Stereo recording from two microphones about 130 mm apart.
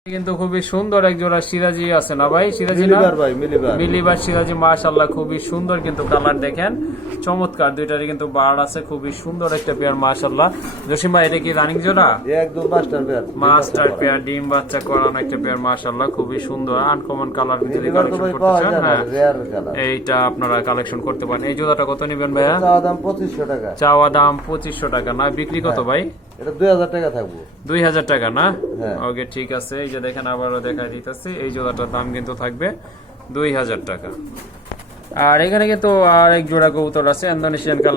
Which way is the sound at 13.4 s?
45° left (ahead or behind).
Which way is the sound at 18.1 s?
15° left (ahead or behind).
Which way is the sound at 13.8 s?
30° left (ahead or behind).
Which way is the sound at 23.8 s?
30° left (ahead or behind).